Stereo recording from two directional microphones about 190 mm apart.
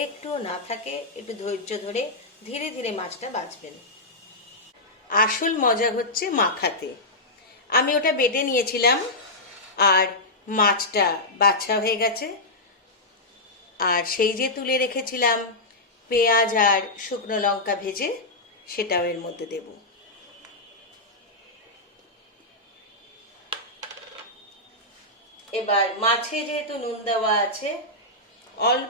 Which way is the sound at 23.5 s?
30° right (ahead or behind).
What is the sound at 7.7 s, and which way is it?
A woman's voice, 50° left (ahead or behind).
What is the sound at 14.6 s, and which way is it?
A woman's voice, 50° left (ahead or behind).